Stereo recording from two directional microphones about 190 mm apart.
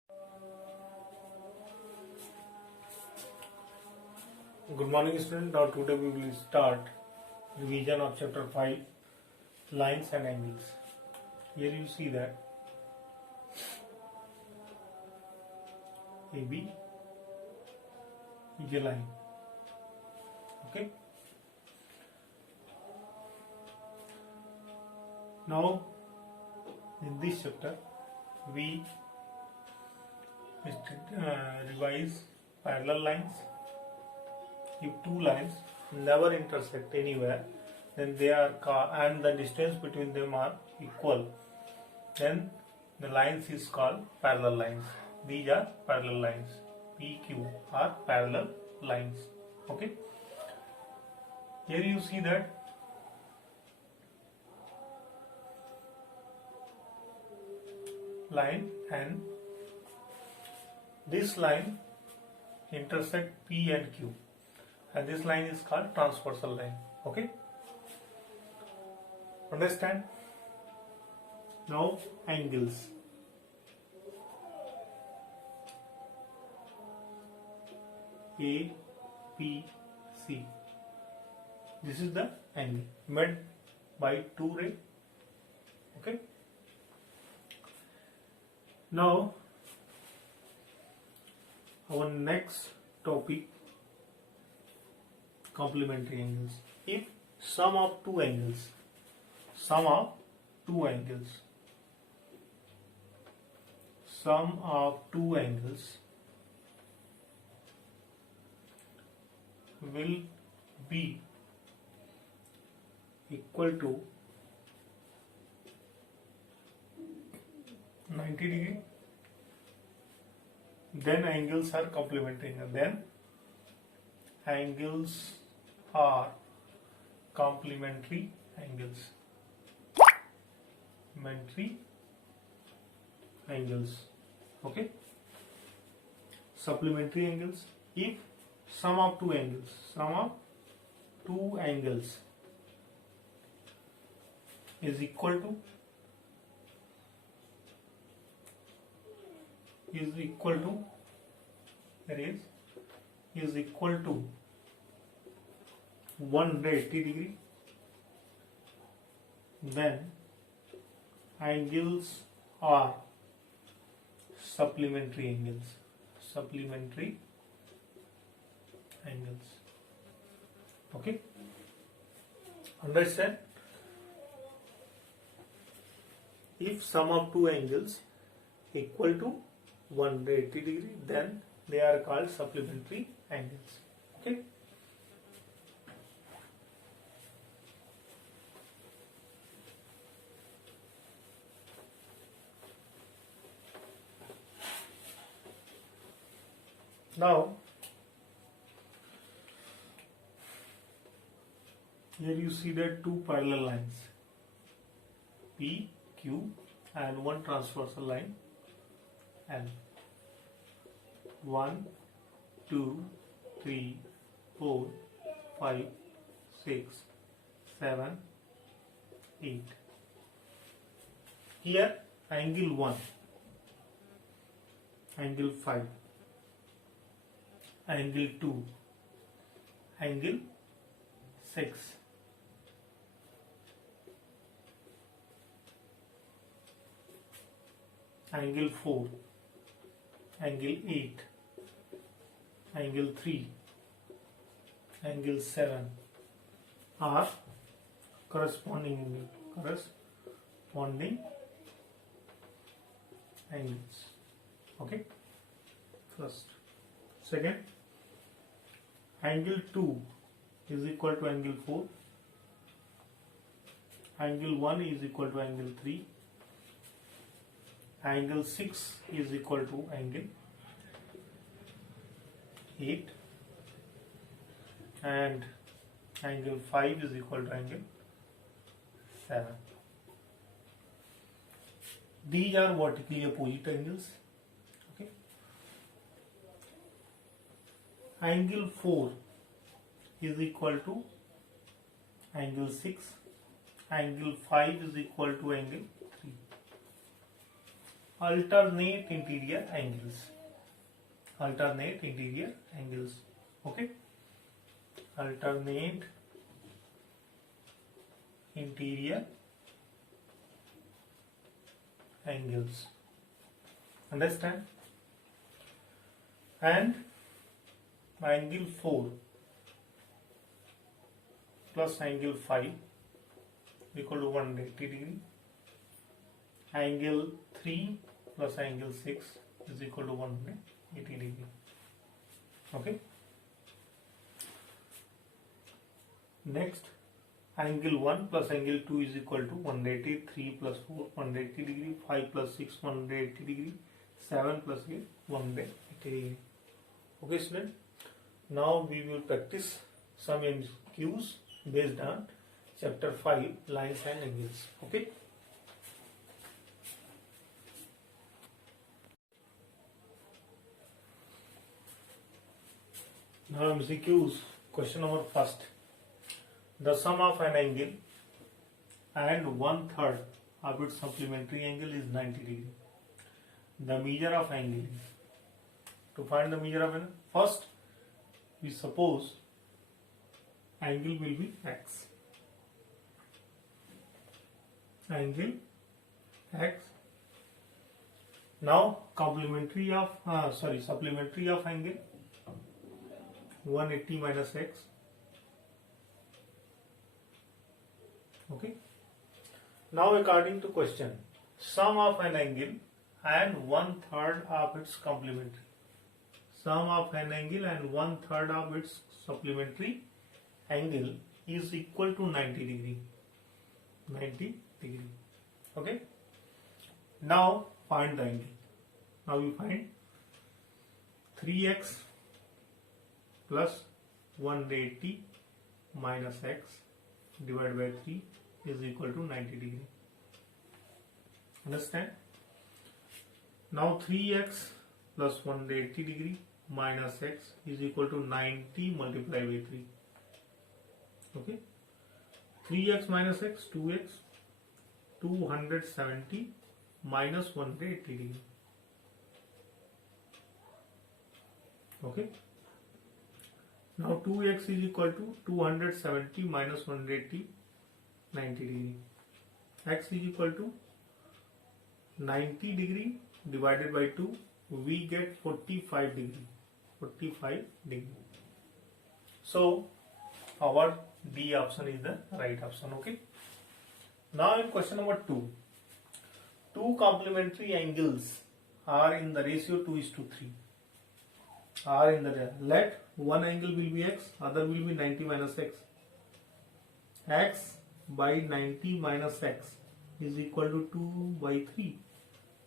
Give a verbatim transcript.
Good morning students. Now today we will start revision of chapter five, lines and angles. Here you see that A B is a line. Okay. Now in this chapter we uh, revise parallel lines. If two lines never intersect anywhere, then they are called, and the distance between them are equal, then the lines is called parallel lines. These are parallel lines. P Q are parallel lines. Okay. Here you see that line and this line intersect P and Q. And this line is called transversal line. Okay. Understand? Now angles. A, P, C. This is the angle made by two rays. Okay. Now our next topic, complementary angles. If sum of two angles, sum of two angles, sum of two angles will be equal to ninety degree, then angles are complementary. Then angles are complementary angles. Complementary angles. Okay. Supplementary angles. If sum of two angles, sum of two angles is equal to is equal to there is is equal to one hundred eighty degree, then angles are supplementary angles. Supplementary angles. Okay. Understand? If sum of two angles equal to one hundred eighty degree, then they are called supplementary angles. Okay. Now here you see that two parallel lines, P, Q, and one transversal line, L. One, two, three, four, five, six, seven, eight. Here angle one, angle five, angle two, angle six. Angle four, angle eight, angle three, angle seven are corresponding angle, corresponding angles. Okay. First. Second, angle two is equal to angle four, angle one is equal to angle three, angle six is equal to angle eight, and angle five is equal to angle seven. These are vertically opposite angles. Okay. Angle four is equal to angle six, angle five is equal to angle three. Alternate interior angles. Alternate interior angles. Okay. Alternate interior angles. Understand? And angle four plus angle five equal to one hundred eighty degree. Angle three plus angle six is equal to one hundred eighty degree. Okay. Next, angle one plus angle two is equal to one hundred eighty, three plus four, one hundred eighty degree, five plus six, one hundred eighty degree, seven plus eight, one hundred eighty degree. Okay, student. Now we will practice some M C Qs based on chapter five, lines and angles. Okay. Now M C Qs, question number first. The sum of an angle and one third of its supplementary angle is ninety degree. The measure of angle is. To find the measure of angle, first we suppose angle will be x. Angle x. Now complementary of uh, sorry supplementary of angle one hundred eighty minus x. Okay. Now according to question, sum of an angle and one third of its complementary. Sum of an angle and one third of its supplementary angle is equal to ninety degree. ninety degree. Okay. Now find the angle. Now we find three x plus one hundred eighty minus x divided by three is equal to ninety degree. Understand? Now three x plus one hundred eighty degree minus x is equal to ninety multiplied by three. Okay. three x minus x, two x, two hundred seventy minus one hundred eighty degree. Okay. Now two x is equal to two hundred seventy minus one hundred eighty, ninety degree. X is equal to ninety degree divided by two, we get forty-five degree. forty-five degree. So our D option is the right option. Okay. Now in question number two, two complementary angles are in the ratio two is to three. Are in the let one angle will be x, other will be ninety minus x. X by ninety minus x is equal to two by three.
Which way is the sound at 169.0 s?
Centre (ahead or behind).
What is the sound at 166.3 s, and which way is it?
Speech, 5° right (ahead or behind).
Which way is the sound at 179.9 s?
20° right (ahead or behind).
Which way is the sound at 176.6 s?
15° right (ahead or behind).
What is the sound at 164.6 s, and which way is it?
A man's voice, 5° right (ahead or behind).